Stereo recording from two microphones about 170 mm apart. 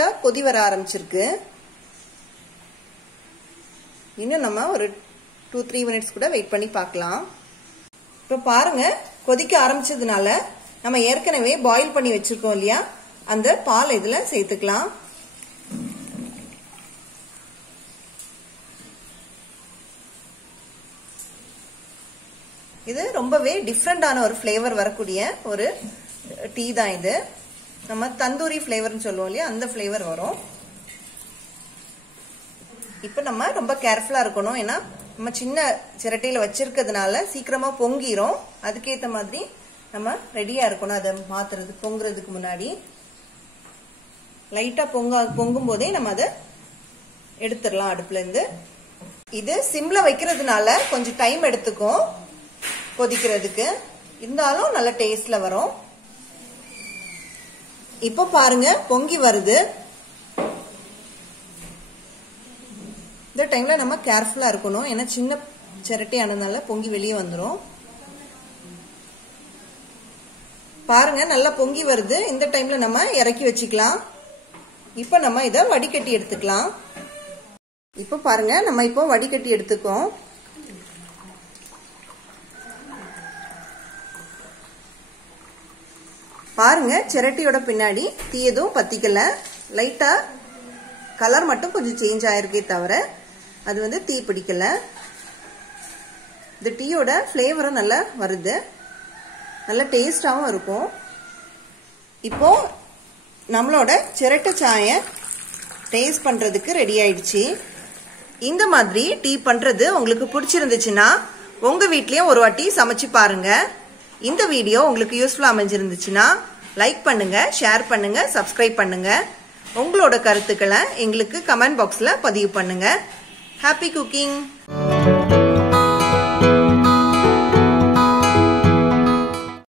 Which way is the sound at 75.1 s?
35° left (ahead or behind).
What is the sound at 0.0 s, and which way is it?
Speech, 25° left (ahead or behind).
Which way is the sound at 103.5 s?
40° right (ahead or behind).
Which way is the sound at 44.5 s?
35° left (ahead or behind).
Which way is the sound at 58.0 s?
30° left (ahead or behind).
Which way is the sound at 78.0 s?
20° right (ahead or behind).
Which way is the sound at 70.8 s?
35° left (ahead or behind).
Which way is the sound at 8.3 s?
35° left (ahead or behind).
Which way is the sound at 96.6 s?
20° right (ahead or behind).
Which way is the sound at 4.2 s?
25° left (ahead or behind).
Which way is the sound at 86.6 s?
20° right (ahead or behind).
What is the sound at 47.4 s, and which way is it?
A woman's voice, 40° left (ahead or behind).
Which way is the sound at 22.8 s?
Centre (ahead or behind).